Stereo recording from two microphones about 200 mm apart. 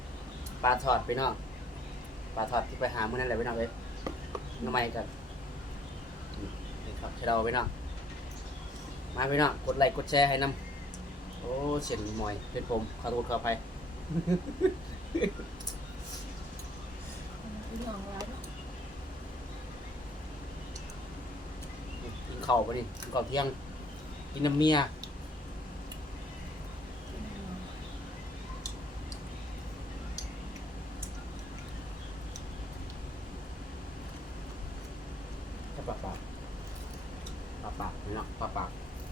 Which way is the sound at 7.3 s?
20° left (ahead or behind).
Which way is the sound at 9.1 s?
20° left (ahead or behind).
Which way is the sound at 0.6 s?
15° left (ahead or behind).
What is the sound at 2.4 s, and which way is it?
Speech, 20° left (ahead or behind).